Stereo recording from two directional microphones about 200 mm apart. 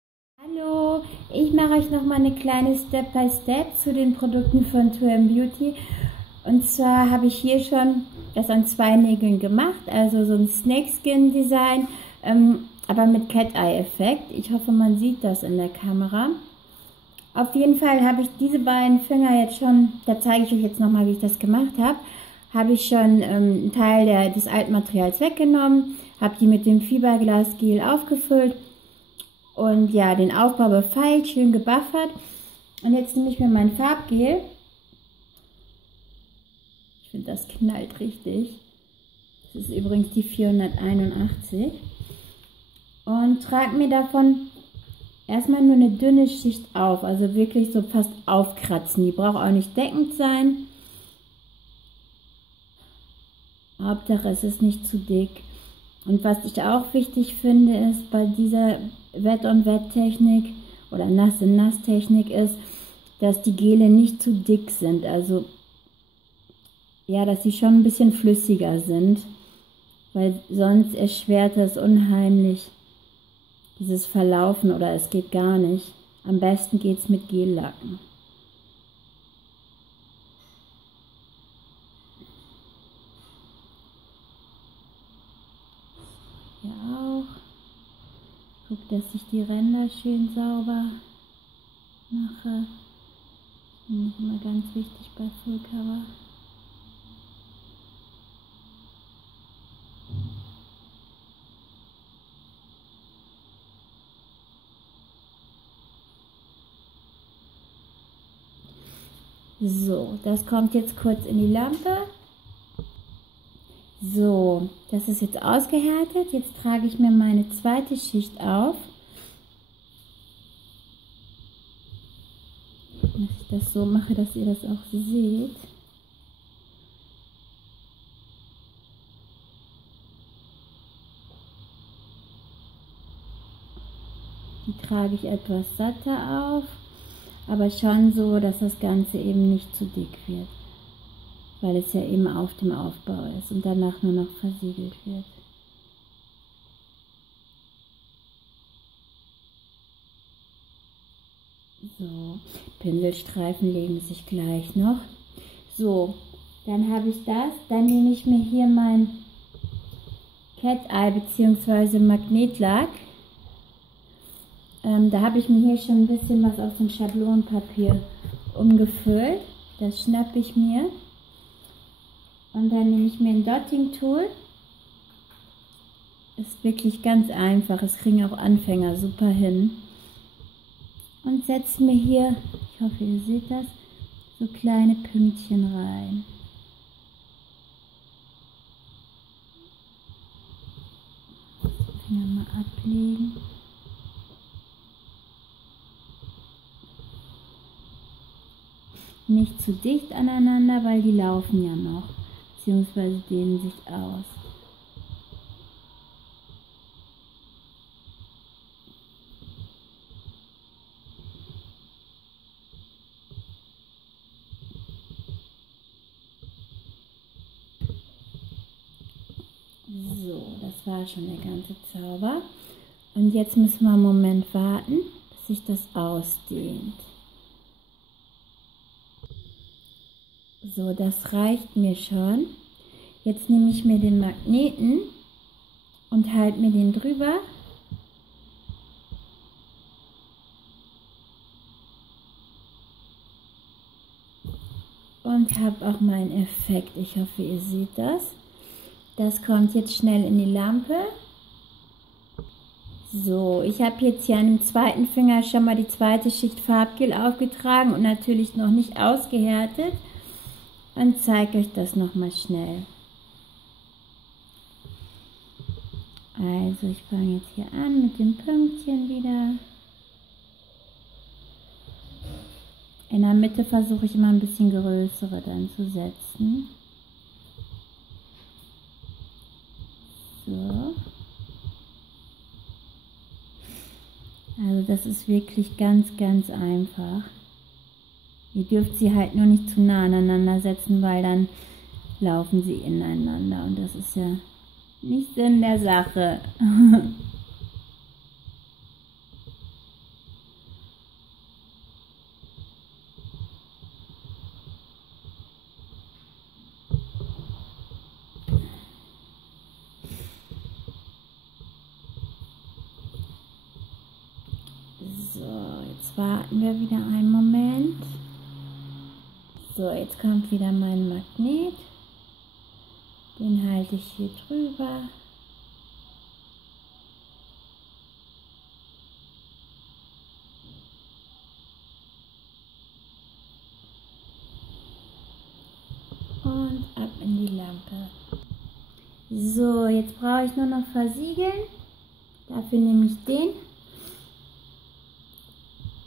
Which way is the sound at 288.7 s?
35° right (ahead or behind).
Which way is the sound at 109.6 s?
30° right (ahead or behind).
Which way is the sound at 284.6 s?
35° right (ahead or behind).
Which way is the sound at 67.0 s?
35° right (ahead or behind).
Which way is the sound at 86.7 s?
30° right (ahead or behind).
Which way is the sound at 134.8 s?
30° right (ahead or behind).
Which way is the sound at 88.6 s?
30° right (ahead or behind).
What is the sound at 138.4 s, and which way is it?
Speech, 25° right (ahead or behind).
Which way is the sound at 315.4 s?
30° right (ahead or behind).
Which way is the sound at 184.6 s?
35° right (ahead or behind).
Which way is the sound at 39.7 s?
35° right (ahead or behind).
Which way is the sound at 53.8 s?
30° right (ahead or behind).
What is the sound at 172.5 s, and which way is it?
A woman's voice, 30° right (ahead or behind).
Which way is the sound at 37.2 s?
30° right (ahead or behind).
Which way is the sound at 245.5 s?
30° right (ahead or behind).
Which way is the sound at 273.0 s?
35° right (ahead or behind).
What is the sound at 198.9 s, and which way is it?
Speech, 30° right (ahead or behind).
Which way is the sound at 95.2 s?
25° right (ahead or behind).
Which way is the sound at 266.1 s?
35° right (ahead or behind).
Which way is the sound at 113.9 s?
30° right (ahead or behind).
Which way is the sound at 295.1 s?
35° right (ahead or behind).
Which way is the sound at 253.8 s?
30° right (ahead or behind).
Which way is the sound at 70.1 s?
30° right (ahead or behind).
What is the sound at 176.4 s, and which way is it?
A woman's voice, 35° right (ahead or behind).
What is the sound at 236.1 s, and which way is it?
A woman's voice, 30° right (ahead or behind).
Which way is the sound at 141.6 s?
30° right (ahead or behind).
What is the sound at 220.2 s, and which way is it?
Speech, 30° right (ahead or behind).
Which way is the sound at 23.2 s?
30° right (ahead or behind).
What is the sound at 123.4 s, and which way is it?
A woman's voice, 30° right (ahead or behind).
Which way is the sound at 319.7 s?
30° right (ahead or behind).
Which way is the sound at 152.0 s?
25° right (ahead or behind).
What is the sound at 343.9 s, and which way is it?
Vehicle, 15° right (ahead or behind).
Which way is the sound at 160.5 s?
30° right (ahead or behind).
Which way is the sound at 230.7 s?
25° right (ahead or behind).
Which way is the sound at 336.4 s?
30° right (ahead or behind).